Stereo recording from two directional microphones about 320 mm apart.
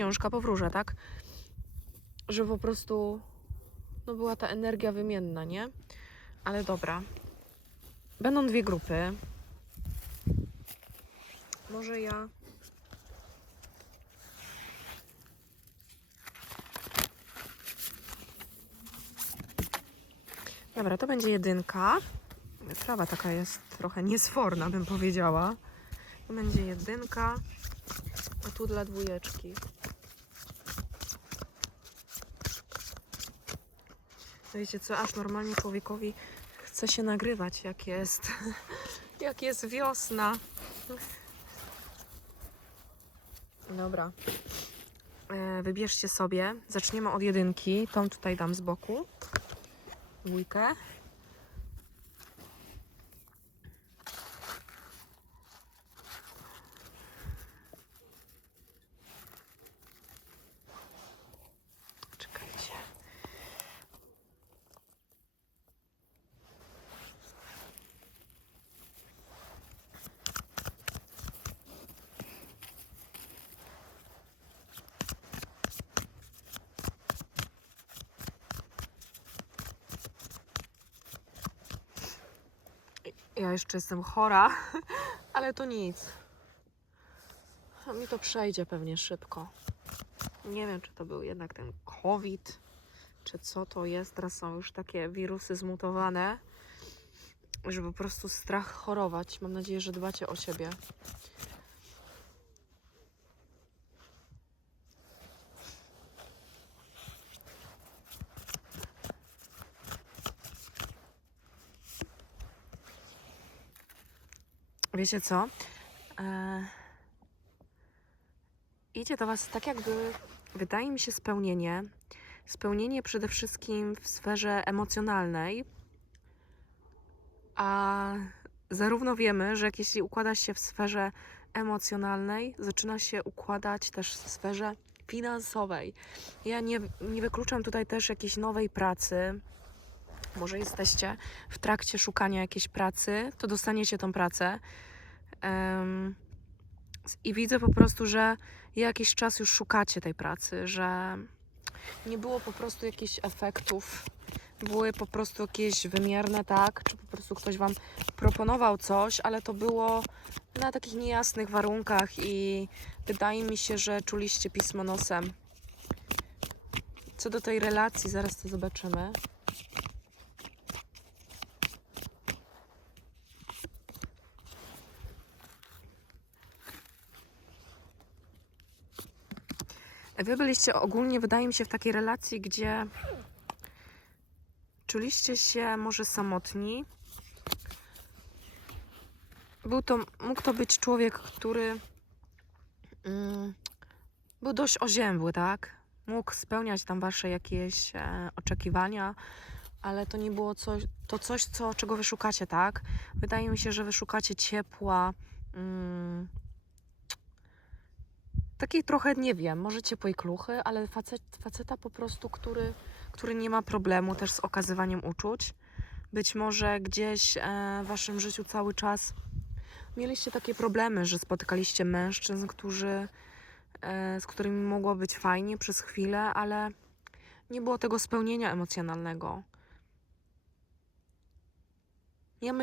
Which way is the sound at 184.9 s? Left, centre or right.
Centre.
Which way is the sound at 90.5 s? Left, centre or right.
Centre.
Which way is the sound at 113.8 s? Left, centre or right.
Centre.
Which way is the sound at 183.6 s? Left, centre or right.
Centre.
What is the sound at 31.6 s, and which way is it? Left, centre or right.
Scissors, centre.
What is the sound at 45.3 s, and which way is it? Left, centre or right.
Speech, centre.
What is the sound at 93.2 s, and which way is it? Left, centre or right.
Speech, centre.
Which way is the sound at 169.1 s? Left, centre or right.
Centre.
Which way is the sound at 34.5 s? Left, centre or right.
Centre.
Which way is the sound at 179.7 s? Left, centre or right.
Centre.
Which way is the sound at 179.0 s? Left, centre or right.
Centre.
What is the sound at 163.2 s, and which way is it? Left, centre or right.
Speech, centre.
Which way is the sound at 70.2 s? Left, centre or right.
Left.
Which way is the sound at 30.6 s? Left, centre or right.
Centre.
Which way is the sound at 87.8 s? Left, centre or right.
Centre.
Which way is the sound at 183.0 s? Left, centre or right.
Centre.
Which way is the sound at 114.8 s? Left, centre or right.
Centre.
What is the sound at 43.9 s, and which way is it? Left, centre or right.
Speech, centre.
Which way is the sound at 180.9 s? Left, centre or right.
Centre.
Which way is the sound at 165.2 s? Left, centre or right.
Right.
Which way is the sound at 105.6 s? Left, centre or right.
Centre.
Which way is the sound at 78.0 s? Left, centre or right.
Left.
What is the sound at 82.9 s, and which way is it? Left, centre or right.
Speech, centre.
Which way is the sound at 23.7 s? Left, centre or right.
Centre.